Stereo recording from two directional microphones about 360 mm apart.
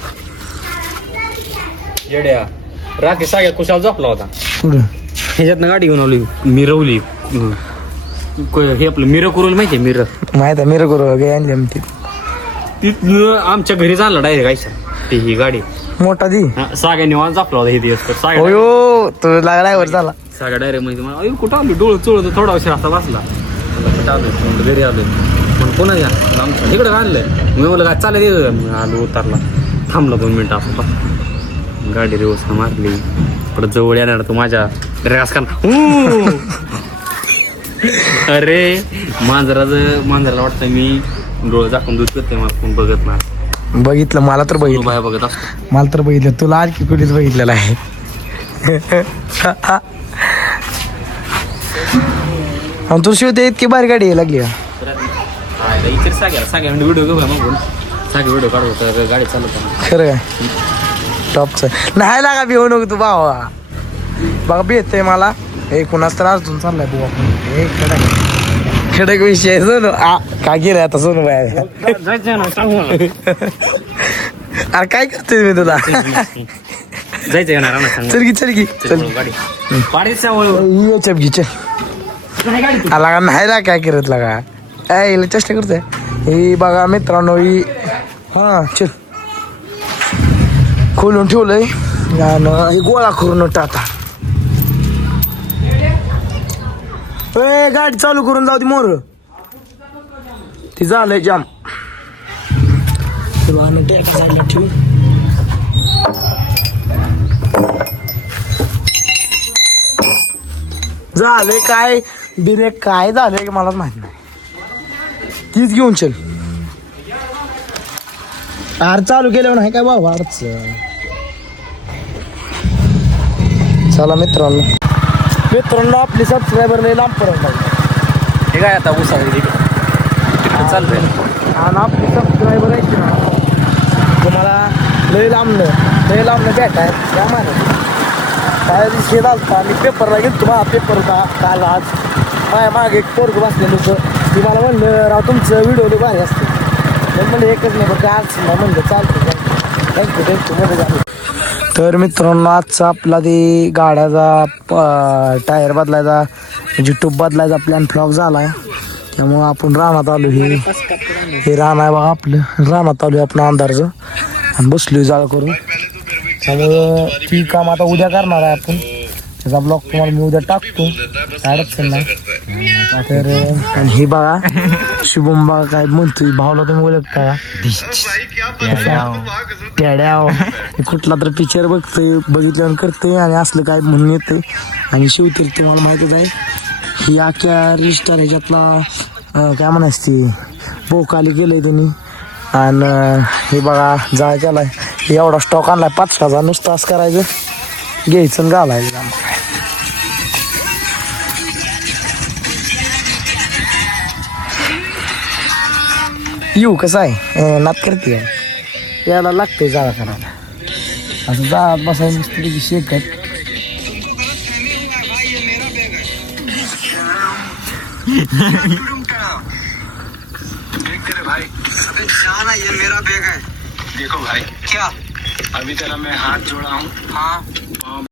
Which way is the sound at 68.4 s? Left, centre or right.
Centre.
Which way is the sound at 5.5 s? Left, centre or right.
Right.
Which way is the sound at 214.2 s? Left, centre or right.
Centre.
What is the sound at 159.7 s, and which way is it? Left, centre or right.
Speech, centre.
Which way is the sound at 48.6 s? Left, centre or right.
Centre.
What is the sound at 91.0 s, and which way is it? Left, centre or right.
Speech, centre.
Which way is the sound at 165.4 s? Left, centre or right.
Right.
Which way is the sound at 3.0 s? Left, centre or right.
Centre.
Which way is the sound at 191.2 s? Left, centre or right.
Left.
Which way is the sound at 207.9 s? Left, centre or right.
Right.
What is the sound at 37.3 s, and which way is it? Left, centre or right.
Music, centre.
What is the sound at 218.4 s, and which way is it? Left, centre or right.
Speech, right.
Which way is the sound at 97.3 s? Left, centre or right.
Centre.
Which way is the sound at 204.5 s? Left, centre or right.
Centre.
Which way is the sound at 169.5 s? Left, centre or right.
Centre.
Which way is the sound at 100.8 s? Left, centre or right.
Centre.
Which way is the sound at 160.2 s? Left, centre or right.
Left.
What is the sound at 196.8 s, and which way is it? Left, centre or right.
Speech, centre.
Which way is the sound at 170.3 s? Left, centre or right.
Centre.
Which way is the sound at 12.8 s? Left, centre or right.
Centre.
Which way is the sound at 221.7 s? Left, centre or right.
Right.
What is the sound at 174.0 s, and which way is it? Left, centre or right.
A man's voice, centre.